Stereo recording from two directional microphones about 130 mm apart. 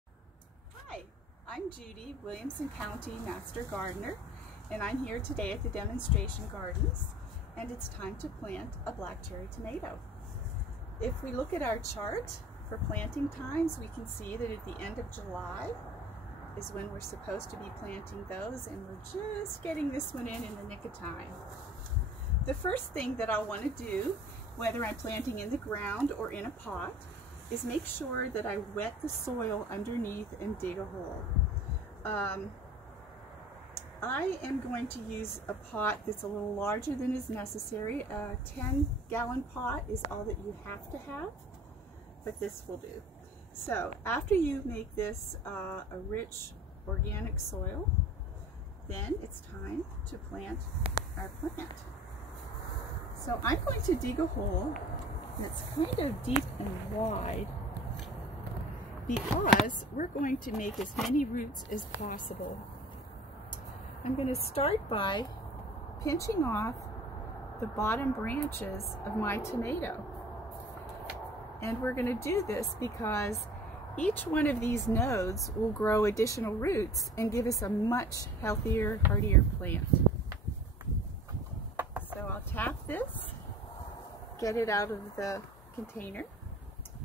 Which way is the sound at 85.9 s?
15° left (ahead or behind).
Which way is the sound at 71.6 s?
20° left (ahead or behind).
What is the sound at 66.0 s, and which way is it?
Speech, 25° left (ahead or behind).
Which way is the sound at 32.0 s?
15° left (ahead or behind).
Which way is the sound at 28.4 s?
15° left (ahead or behind).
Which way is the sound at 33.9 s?
15° left (ahead or behind).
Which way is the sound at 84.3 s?
25° left (ahead or behind).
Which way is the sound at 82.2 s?
15° left (ahead or behind).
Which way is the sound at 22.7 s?
15° left (ahead or behind).